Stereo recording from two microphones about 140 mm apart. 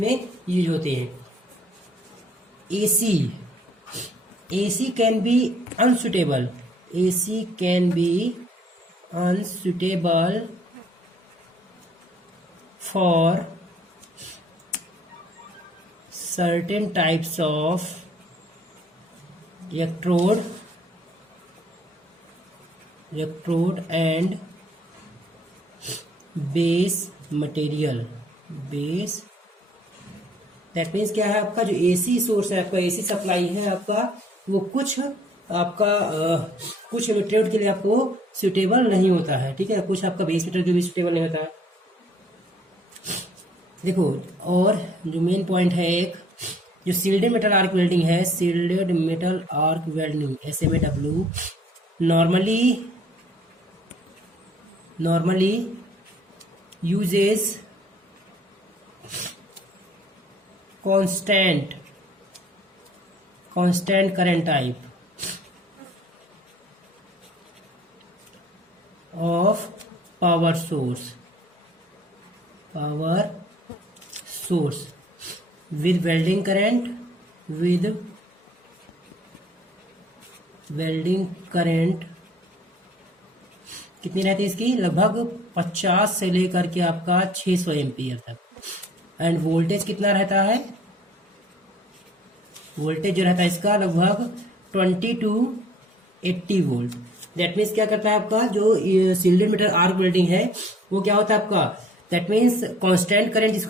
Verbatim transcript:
में यूज होते हैं। AC, AC can be unsuitable, AC can be unsuitable for certain types of electrode electrode and base material, base that means क्या है आपका जो AC source है, आपका एसी सप्लाई है आपका, वो कुछ आपका आ, कुछ इलेक्ट्रोड के लिए आपको सुटेबल नहीं होता है, ठीक है, कुछ आपका बेस मटेरियल के भी सुटेबल नहीं होता है। देखो और जो मेन पॉइंट है एक जो सील्डेड मेटल आर्क वेल्डिंग है, shielded metal arc welding S M A W normally normally uses constant constant current type of power source power source with welding current with welding current कितनी रहती है इसकी, लगभग पचास से लेकर के आपका छह सौ एम्पियर तक। एंड वोल्टेज कितना रहता है, वोल्टेज जो रहता है इसका लगभग twenty two eighty volt. That means क्या करता है आपका जो सील्डेड मेटल आर्क वेल्डिंग है वो क्या होता है आपका, दैट मीन्स कांस्टेंट करंट जिसको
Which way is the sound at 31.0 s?
55° right (ahead or behind).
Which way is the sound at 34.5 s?
60° right (ahead or behind).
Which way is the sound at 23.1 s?
50° right (ahead or behind).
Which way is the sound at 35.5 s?
50° right (ahead or behind).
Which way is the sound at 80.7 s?
80° right.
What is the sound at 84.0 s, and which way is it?
Speech, 65° right (ahead or behind).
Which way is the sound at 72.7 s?
75° right (ahead or behind).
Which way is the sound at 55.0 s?
70° right (ahead or behind).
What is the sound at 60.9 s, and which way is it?
Speech, 65° right (ahead or behind).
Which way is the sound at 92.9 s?
65° right (ahead or behind).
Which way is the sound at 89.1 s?
65° right (ahead or behind).